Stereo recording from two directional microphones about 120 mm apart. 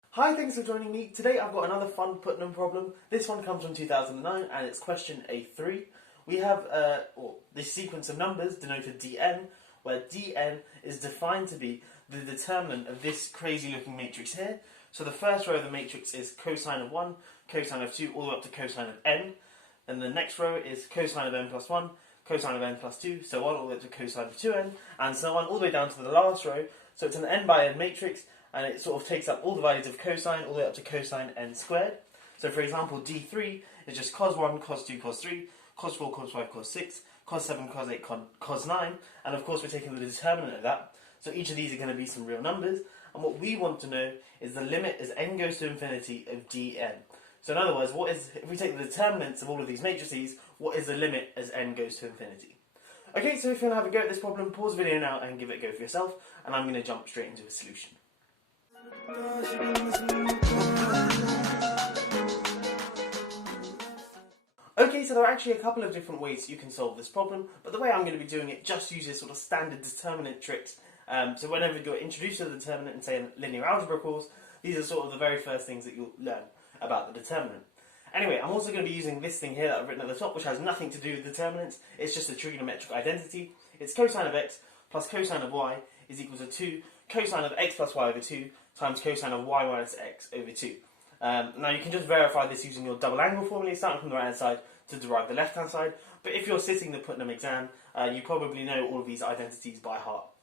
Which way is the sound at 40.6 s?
15° left (ahead or behind).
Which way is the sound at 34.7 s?
Centre (ahead or behind).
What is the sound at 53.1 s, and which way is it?
Speech, 15° left (ahead or behind).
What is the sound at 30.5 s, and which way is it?
Speech, 5° left (ahead or behind).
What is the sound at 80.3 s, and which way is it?
Speech, 15° left (ahead or behind).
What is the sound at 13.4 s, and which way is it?
Speech, centre (ahead or behind).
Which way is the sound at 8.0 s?
20° left (ahead or behind).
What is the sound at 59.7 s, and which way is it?
Music, centre (ahead or behind).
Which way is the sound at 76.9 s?
15° left (ahead or behind).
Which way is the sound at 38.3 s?
10° left (ahead or behind).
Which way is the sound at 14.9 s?
15° left (ahead or behind).